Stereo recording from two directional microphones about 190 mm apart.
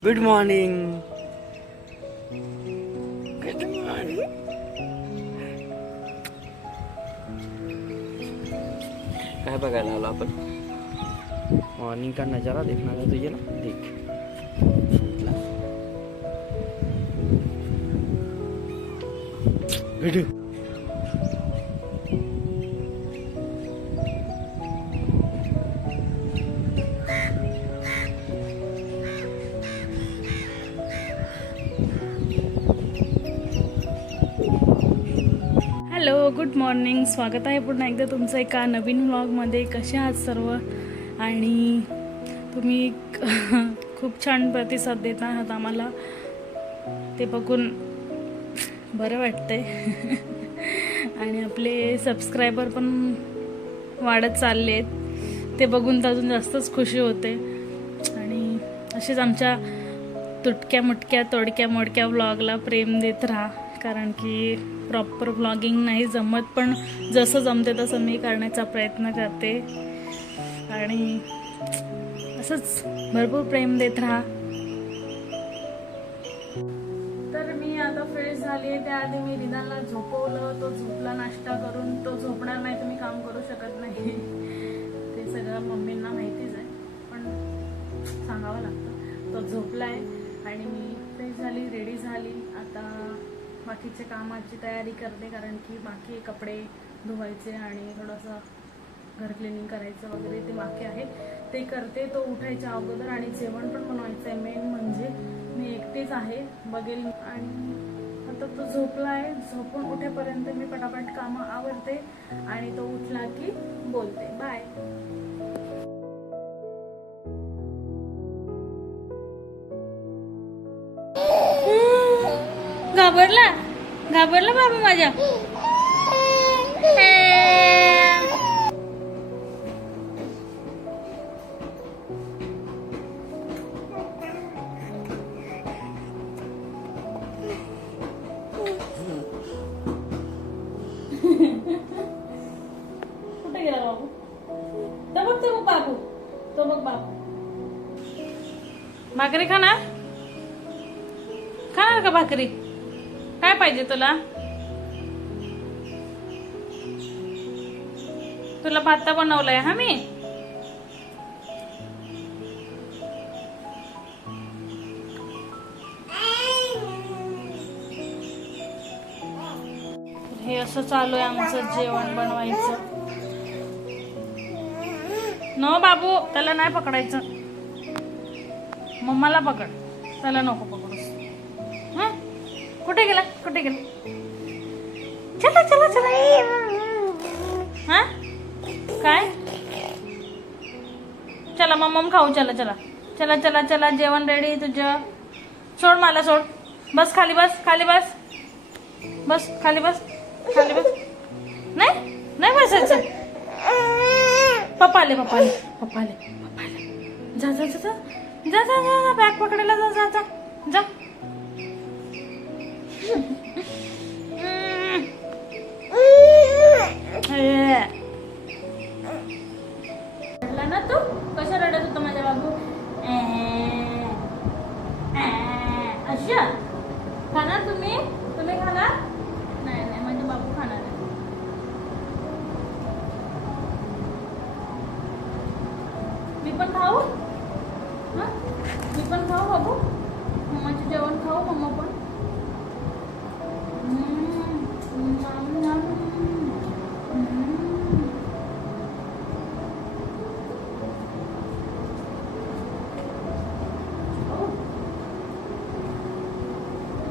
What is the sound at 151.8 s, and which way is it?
A woman's voice, 5° left (ahead or behind).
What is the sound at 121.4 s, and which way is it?
Baby cry, 5° left (ahead or behind).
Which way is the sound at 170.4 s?
Centre (ahead or behind).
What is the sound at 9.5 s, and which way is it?
Speech, 10° right (ahead or behind).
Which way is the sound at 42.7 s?
15° left (ahead or behind).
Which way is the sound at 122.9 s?
Centre (ahead or behind).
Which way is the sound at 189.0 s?
5° left (ahead or behind).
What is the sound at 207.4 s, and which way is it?
A woman's voice, 5° left (ahead or behind).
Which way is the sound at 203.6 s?
20° left (ahead or behind).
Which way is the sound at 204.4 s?
10° left (ahead or behind).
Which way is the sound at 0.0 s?
10° right (ahead or behind).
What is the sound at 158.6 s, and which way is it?
A woman's voice, 5° left (ahead or behind).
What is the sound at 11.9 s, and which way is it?
Speech, 5° right (ahead or behind).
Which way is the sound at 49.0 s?
15° left (ahead or behind).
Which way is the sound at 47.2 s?
15° left (ahead or behind).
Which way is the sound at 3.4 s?
Centre (ahead or behind).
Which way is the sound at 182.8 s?
10° left (ahead or behind).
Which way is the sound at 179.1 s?
20° left (ahead or behind).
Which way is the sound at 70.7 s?
15° left (ahead or behind).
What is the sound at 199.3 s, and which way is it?
A woman's voice, 15° left (ahead or behind).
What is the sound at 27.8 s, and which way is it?
Music, 35° right (ahead or behind).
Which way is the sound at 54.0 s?
15° left (ahead or behind).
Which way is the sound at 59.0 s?
15° left (ahead or behind).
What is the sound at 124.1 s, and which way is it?
A woman's voice, centre (ahead or behind).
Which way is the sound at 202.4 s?
Centre (ahead or behind).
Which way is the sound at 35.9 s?
15° left (ahead or behind).